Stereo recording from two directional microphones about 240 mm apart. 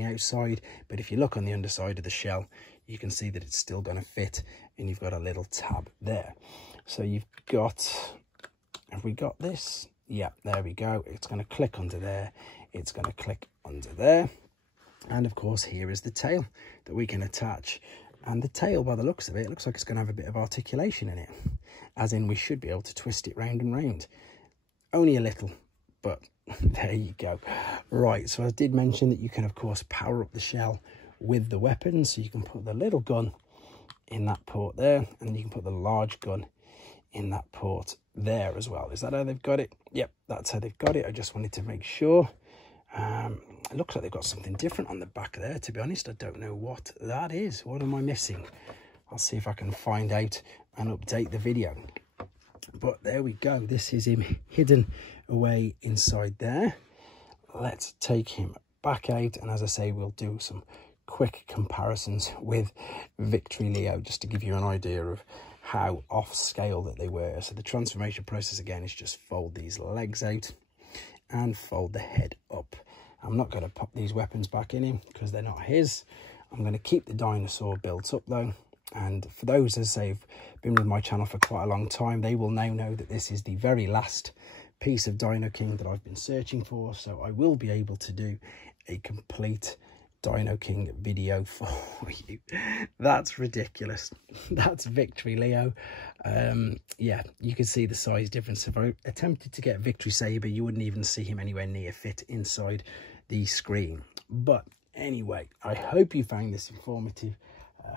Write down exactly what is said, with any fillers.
outside, but if you look on the underside of the shell, you can see that it's still going to fit, and you've got a little tab there. So you've got, have we got this? Yeah, there we go. It's going to click under there. It's going to click under there. And of course, here is the tail that we can attach. And the tail, by the looks of it, it looks like it's going to have a bit of articulation in it, as in we should be able to twist it round and round. Only a little, but there you go. Right, so I did mention that you can, of course, power up the shell with the weapon. So you can put the little gun in that port there, and you can put the large gun in that port there as well. Is that how they've got it? Yep, that's how they've got it. I just wanted to make sure. Um, it looks like they've got something different on the back there, to be honest. I don't know what that is. What am I missing? I'll see if I can find out and update the video. But there we go. This is him hidden away inside there. Let's take him back out, and as I say, we'll do some quick comparisons with Victory Leo, just to give you an idea of how off scale that they were. So the transformation process again is just fold these legs out and fold the head up. I'm not going to pop these weapons back in him because they're not his. I'm going to keep the dinosaur built up though. And for those, as I say, have been with my channel for quite a long time, they will now know that this is the very last piece of Dino King that I've been searching for. So I will be able to do a complete Dino King video for you. That's ridiculous. That's Victory Leo. Um yeah, you can see the size difference. If I attempted to get Victory Saber, you wouldn't even see him anywhere near fit inside the screen. But anyway, I hope you found this informative. Uh,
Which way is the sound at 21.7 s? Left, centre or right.
Centre.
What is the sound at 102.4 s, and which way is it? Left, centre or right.
Speech, left.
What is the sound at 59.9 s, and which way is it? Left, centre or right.
Speech, centre.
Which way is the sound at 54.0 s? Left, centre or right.
Left.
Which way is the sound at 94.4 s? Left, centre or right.
Left.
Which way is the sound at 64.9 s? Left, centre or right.
Centre.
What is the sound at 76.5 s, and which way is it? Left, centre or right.
Speech, centre.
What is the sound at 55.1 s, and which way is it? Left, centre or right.
Speech, left.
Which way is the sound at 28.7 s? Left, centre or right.
Centre.